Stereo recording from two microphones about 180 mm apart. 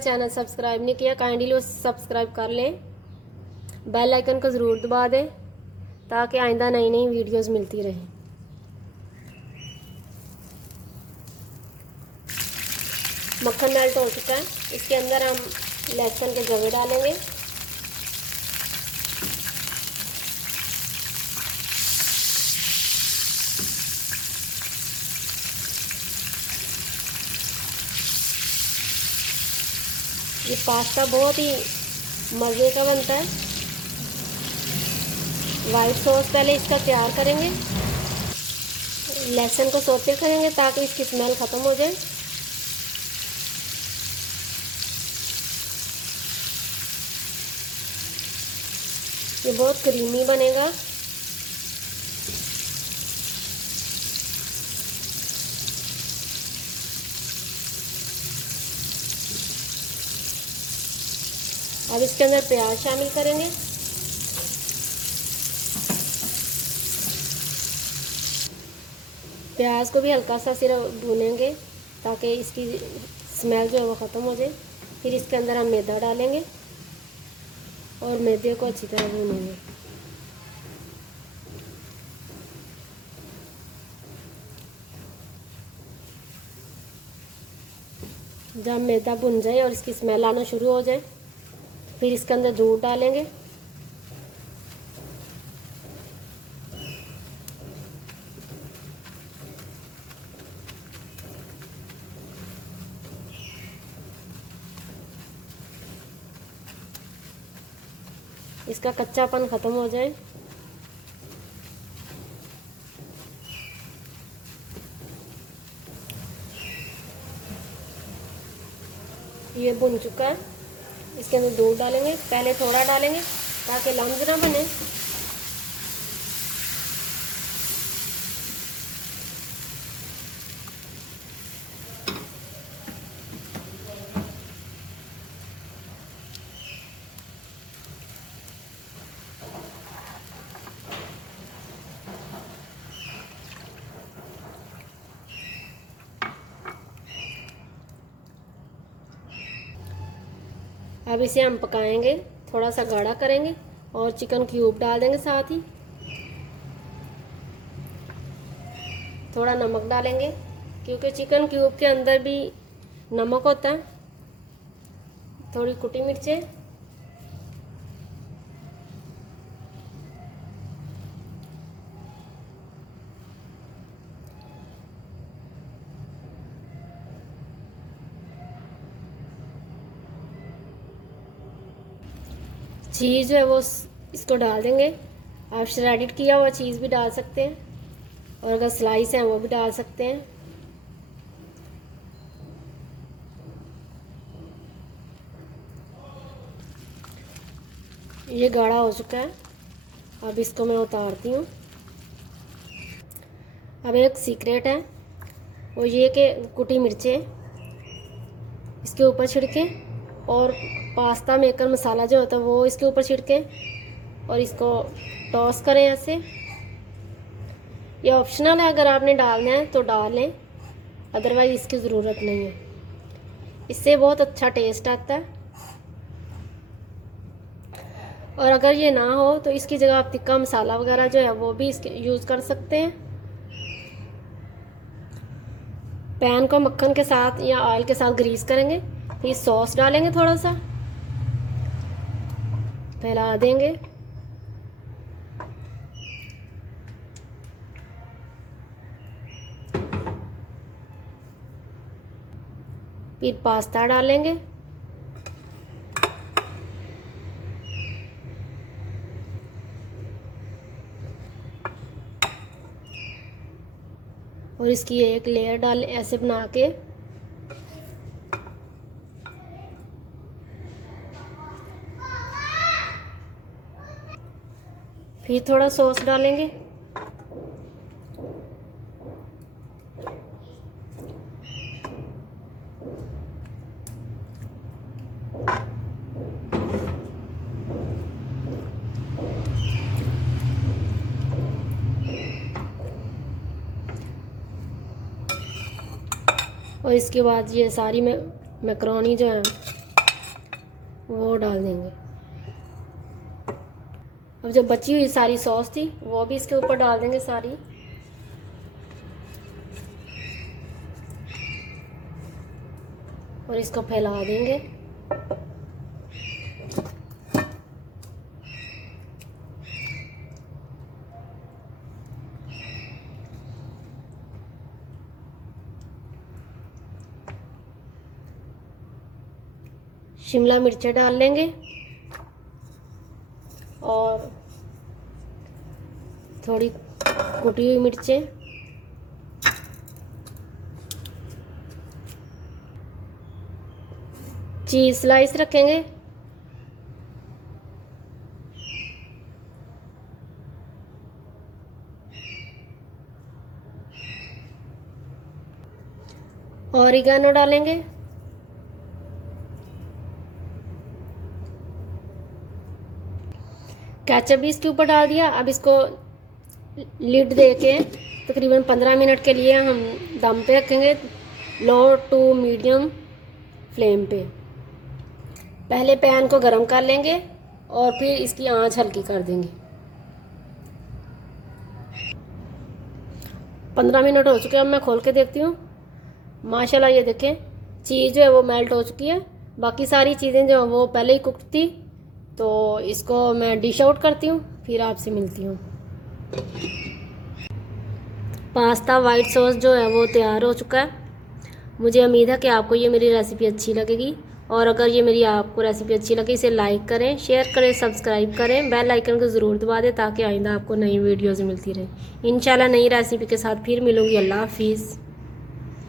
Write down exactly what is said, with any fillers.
Channel subscribe नहीं किया kindly subscribe कर लें, बेल आइकन को ज़रूर दबा दें ताकि आइंदा नई नई वीडियोस मिलती रहें। मक्खन मेल्ट हो चुका है, इसके अंदर हम लहसुन के जवे डालेंगे। ये पास्ता बहुत ही मज़े का बनता है। वाइट सॉस पहले इसका तैयार करेंगे, लहसुन को सौते करेंगे ताकि इसकी स्मेल ख़त्म हो जाए। ये बहुत क्रीमी बनेगा। अब इसके अंदर प्याज शामिल करेंगे। प्याज को भी हल्का सा सिर्फ भूनेंगे ताकि इसकी स्मेल जो है वो ख़त्म हो जाए। फिर इसके अंदर हम मैदा डालेंगे और मैदे को अच्छी तरह भूनेंगे। जब मैदा भुन जाए और इसकी स्मेल आना शुरू हो जाए फिर इसके अंदर दूध डालेंगे। इसका कच्चापन ख़त्म हो जाए। ये भुन चुका है, इसके अंदर दूध डालेंगे। पहले थोड़ा डालेंगे ताकि लम्स ना बने। अब इसे हम पकाएंगे, थोड़ा सा गाढ़ा करेंगे और चिकन क्यूब डाल देंगे। साथ ही थोड़ा नमक डालेंगे क्योंकि चिकन क्यूब के अंदर भी नमक होता है। थोड़ी कुटी मिर्चें, चीज़ जो है वो इसको डाल देंगे। आप श्रेडेड किया हुआ चीज़ भी डाल सकते हैं और अगर स्लाइस है वो भी डाल सकते हैं। ये गाढ़ा हो चुका है, अब इसको मैं उतारती हूँ। अब एक सीक्रेट है वो ये कि कुटी मिर्चें इसके ऊपर छिड़कें और पास्ता मेकर मसाला जो होता है वो इसके ऊपर छिड़कें और इसको टॉस करें ऐसे। ये ऑप्शनल है, अगर आपने डालना है तो डाल लें, अदरवाइज़ इसकी ज़रूरत नहीं है। इससे बहुत अच्छा टेस्ट आता है। और अगर ये ना हो तो इसकी जगह आप तिक्का मसाला वगैरह जो है वो भी इसके यूज़ कर सकते हैं। पैन को मक्खन के साथ या ऑयल के साथ ग्रीस करेंगे, फिर सॉस डालेंगे, थोड़ा सा फैला देंगे। फिर पास्ता डालेंगे, और इसकी एक लेयर डाल ऐसे बना के फिर थोड़ा सॉस डालेंगे, और इसके बाद ये सारी में मैकरोनी जो है वो डाल देंगे। अब जो बची हुई सारी सॉस थी वो भी इसके ऊपर डाल देंगे सारी। और इसको फैला देंगे। शिमला मिर्चें डाल लेंगे और थोड़ी कुटी हुई मिर्चें, चीज स्लाइस रखेंगे, ऑरिगेनो डालेंगे, केचप भी इसके ऊपर डाल दिया। अब इसको लिड दे के तकरीबन पंद्रह मिनट के लिए हम दम पे रखेंगे, लो टू मीडियम फ्लेम पे। पहले पैन को गरम कर लेंगे और फिर इसकी आंच हल्की कर देंगे। पंद्रह मिनट हो चुके हैं, अब मैं खोल के देखती हूँ। माशाल्लाह ये देखें चीज़ जो है वो मेल्ट हो चुकी है। बाकी सारी चीज़ें जो वो पहले ही कुक थी, तो इसको मैं डिश आउट करती हूँ, फिर आपसे मिलती हूँ। पास्ता वाइट सॉस जो है वो तैयार हो चुका है। मुझे उम्मीद है कि आपको ये मेरी रेसिपी अच्छी लगेगी, और अगर ये मेरी आपको रेसिपी अच्छी लगे इसे लाइक करें, शेयर करें, सब्सक्राइब करें, बेल आइकन को ज़रूर दबा दें ताकि आइंदा आपको नई वीडियोज़ मिलती रहे। इंशाल्लाह नई रेसिपी के साथ फिर मिलूँगी। अल्लाह हाफिज़।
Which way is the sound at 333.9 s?
35° right (ahead or behind).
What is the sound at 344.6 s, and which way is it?
A woman's voice, 35° right (ahead or behind).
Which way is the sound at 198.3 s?
35° right (ahead or behind).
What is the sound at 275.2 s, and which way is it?
A woman's voice, 40° right (ahead or behind).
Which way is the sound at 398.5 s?
Centre (ahead or behind).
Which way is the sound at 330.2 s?
35° right (ahead or behind).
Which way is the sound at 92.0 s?
35° right (ahead or behind).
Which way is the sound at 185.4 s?
35° right (ahead or behind).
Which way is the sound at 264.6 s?
35° right (ahead or behind).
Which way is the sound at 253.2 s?
35° right (ahead or behind).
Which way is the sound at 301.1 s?
35° right (ahead or behind).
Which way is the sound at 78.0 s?
35° right (ahead or behind).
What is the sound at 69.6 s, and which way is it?
Speech, 35° right (ahead or behind).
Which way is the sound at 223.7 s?
35° right (ahead or behind).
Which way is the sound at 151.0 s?
40° right (ahead or behind).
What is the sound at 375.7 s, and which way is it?
A woman's voice, 30° right (ahead or behind).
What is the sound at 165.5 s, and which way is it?
A woman's voice, 35° right (ahead or behind).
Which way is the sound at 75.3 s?
40° right (ahead or behind).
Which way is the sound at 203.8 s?
40° right (ahead or behind).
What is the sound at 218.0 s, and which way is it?
A woman's voice, 35° right (ahead or behind).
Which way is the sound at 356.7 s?
40° right (ahead or behind).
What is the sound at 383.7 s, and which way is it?
A woman's voice, 25° right (ahead or behind).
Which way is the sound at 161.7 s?
40° right (ahead or behind).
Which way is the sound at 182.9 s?
35° right (ahead or behind).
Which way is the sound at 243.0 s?
35° right (ahead or behind).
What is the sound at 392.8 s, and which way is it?
A woman's voice, 30° right (ahead or behind).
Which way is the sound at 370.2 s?
35° right (ahead or behind).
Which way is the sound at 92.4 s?
35° right (ahead or behind).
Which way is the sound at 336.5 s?
35° right (ahead or behind).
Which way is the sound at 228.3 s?
35° right (ahead or behind).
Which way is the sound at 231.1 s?
35° right (ahead or behind).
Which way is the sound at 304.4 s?
35° right (ahead or behind).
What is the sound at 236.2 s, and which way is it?
A woman's voice, 35° right (ahead or behind).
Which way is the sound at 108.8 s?
30° right (ahead or behind).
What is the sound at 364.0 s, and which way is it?
A woman's voice, 35° right (ahead or behind).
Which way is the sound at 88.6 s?
35° right (ahead or behind).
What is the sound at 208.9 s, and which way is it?
A woman's voice, 40° right (ahead or behind).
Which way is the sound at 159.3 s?
40° right (ahead or behind).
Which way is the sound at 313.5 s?
35° right (ahead or behind).